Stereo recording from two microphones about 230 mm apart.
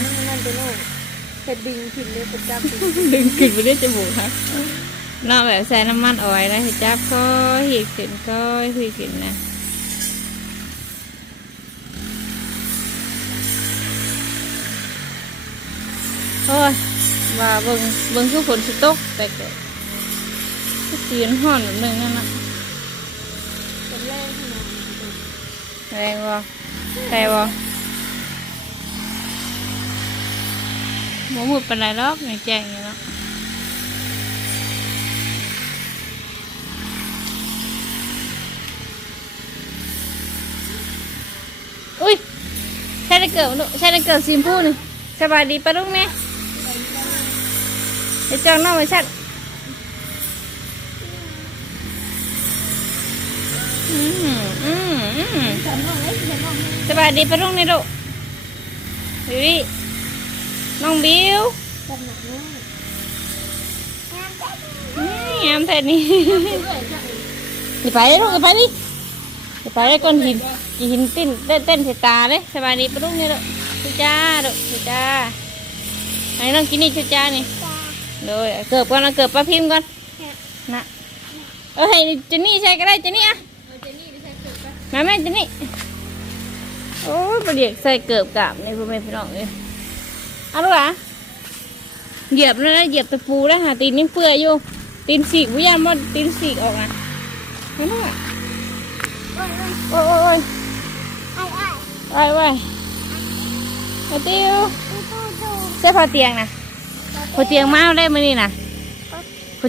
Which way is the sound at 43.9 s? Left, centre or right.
Centre.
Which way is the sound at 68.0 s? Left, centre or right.
Centre.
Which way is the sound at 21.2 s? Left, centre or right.
Right.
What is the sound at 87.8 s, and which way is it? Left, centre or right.
Speech, centre.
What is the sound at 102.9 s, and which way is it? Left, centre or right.
Vehicle, centre.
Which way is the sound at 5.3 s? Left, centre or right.
Left.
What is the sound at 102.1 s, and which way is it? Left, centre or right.
Speech, centre.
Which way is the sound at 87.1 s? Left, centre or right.
Centre.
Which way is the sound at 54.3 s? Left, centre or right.
Centre.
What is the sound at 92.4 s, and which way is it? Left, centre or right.
Speech, left.